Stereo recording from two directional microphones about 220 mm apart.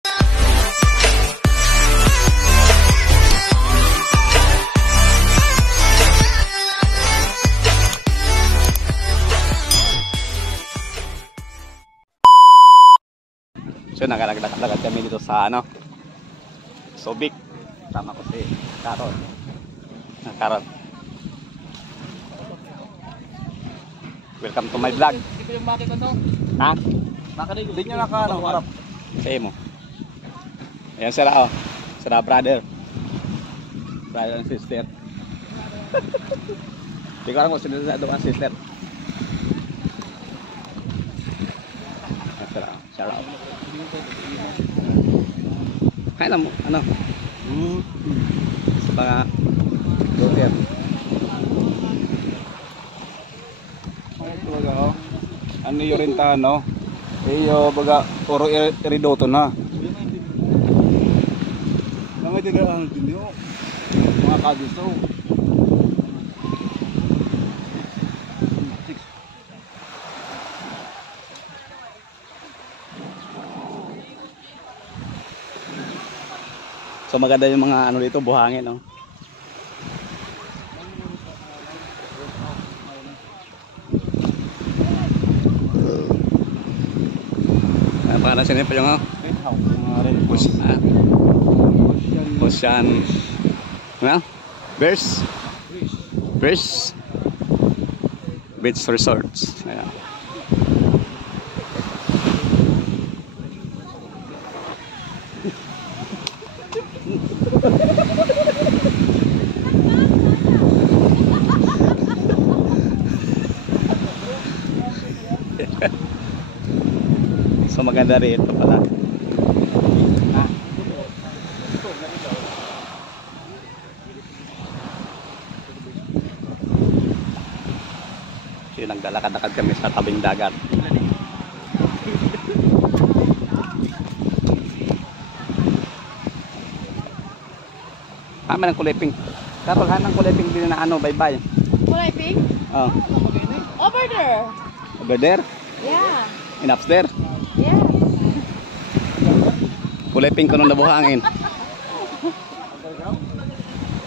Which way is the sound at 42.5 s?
55° left (ahead or behind).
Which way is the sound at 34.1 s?
45° left (ahead or behind).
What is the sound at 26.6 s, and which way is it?
Speech, 25° left (ahead or behind).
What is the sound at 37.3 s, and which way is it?
Speech, 50° left (ahead or behind).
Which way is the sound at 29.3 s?
35° left (ahead or behind).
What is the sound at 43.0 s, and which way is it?
Vehicle, 45° left (ahead or behind).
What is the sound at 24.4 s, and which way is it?
Speech, 5° left (ahead or behind).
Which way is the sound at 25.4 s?
45° right (ahead or behind).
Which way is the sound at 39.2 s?
55° right (ahead or behind).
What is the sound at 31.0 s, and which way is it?
Speech, 35° left (ahead or behind).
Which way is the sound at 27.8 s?
5° right (ahead or behind).